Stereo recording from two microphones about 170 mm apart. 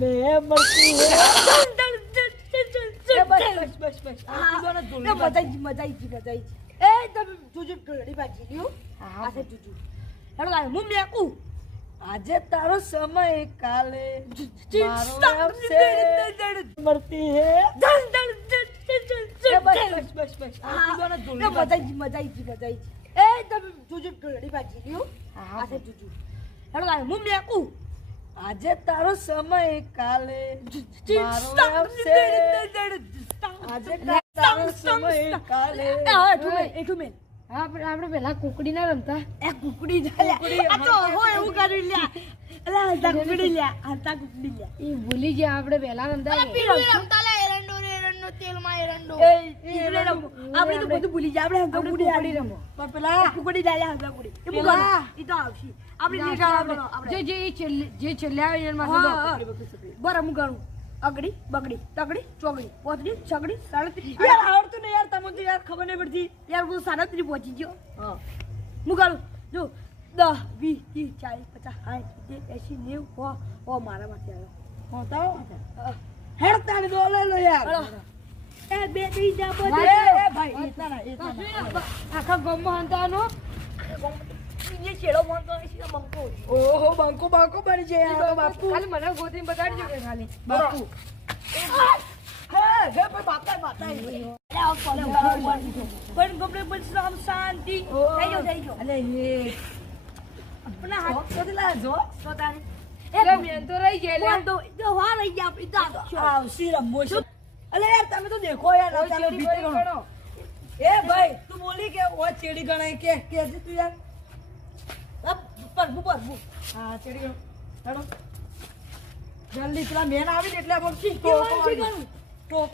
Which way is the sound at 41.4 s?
15° left (ahead or behind).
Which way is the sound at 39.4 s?
20° left (ahead or behind).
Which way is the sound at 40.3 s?
55° left (ahead or behind).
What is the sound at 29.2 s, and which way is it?
A woman's voice, 55° left (ahead or behind).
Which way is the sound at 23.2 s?
20° left (ahead or behind).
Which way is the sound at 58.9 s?
10° left (ahead or behind).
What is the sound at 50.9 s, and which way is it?
A woman's voice, 5° left (ahead or behind).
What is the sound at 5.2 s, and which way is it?
Speech, 25° left (ahead or behind).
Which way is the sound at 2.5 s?
25° left (ahead or behind).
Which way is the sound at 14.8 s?
30° left (ahead or behind).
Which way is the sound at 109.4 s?
10° left (ahead or behind).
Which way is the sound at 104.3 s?
10° left (ahead or behind).